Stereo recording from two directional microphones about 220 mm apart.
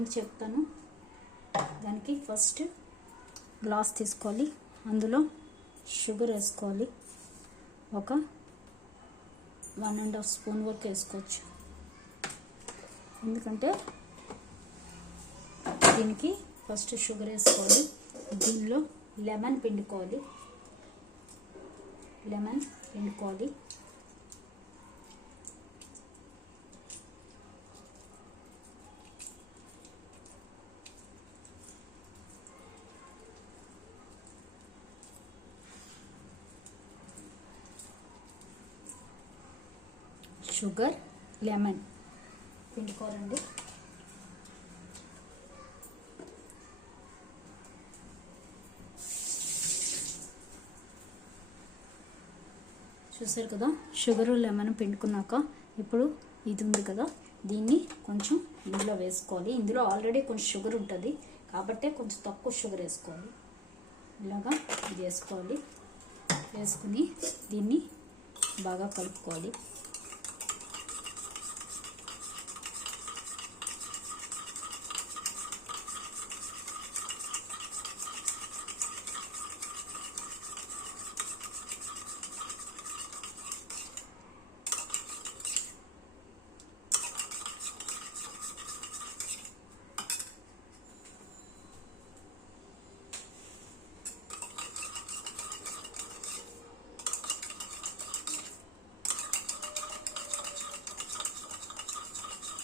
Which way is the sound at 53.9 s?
5° left (ahead or behind).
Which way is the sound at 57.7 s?
20° right (ahead or behind).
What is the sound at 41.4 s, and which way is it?
A woman's voice, 25° right (ahead or behind).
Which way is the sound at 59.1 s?
30° right (ahead or behind).